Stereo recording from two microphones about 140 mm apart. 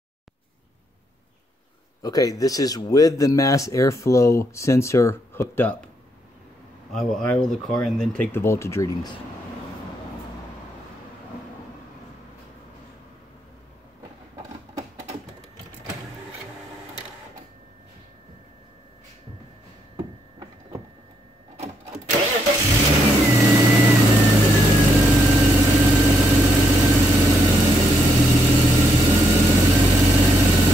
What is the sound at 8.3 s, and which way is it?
Speech, 20° left (ahead or behind).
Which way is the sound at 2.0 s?
25° left (ahead or behind).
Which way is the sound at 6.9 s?
5° left (ahead or behind).